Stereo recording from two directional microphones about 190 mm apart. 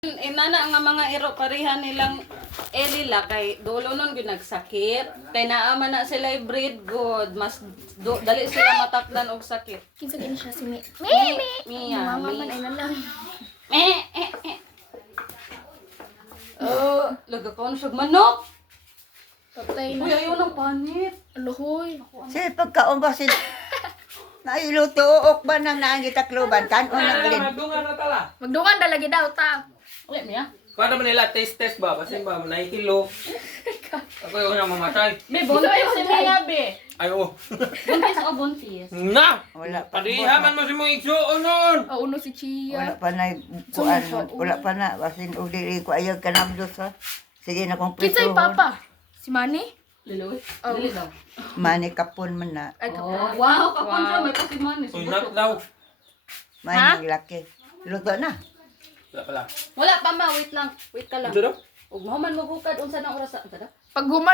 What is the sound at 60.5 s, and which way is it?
Speech, 45° right (ahead or behind).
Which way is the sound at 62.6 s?
35° right (ahead or behind).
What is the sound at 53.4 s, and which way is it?
Speech, 20° left (ahead or behind).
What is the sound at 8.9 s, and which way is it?
Speech, 30° right (ahead or behind).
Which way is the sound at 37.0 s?
20° right (ahead or behind).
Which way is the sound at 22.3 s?
Centre (ahead or behind).